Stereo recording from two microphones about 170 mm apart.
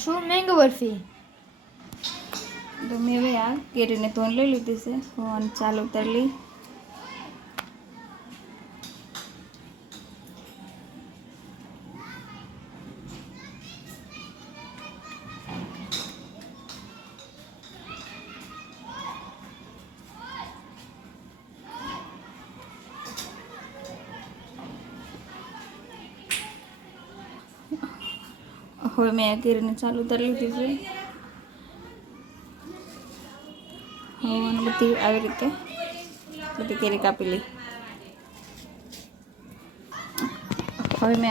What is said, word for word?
શું મેંગો બરફી તો મેં હવે આ કેરીને ધોઈને લઈ લીધી છે હું ચાલુ ઉતારી લઈ હવે મેં આ કેરીને ચાલુ ઉતારી લીધી છે હવે બધી આવી રીતે બધી કેરી કાપી લઈ હવે મેં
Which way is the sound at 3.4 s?
30° right (ahead or behind).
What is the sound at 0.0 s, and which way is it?
A woman's voice, 10° left (ahead or behind).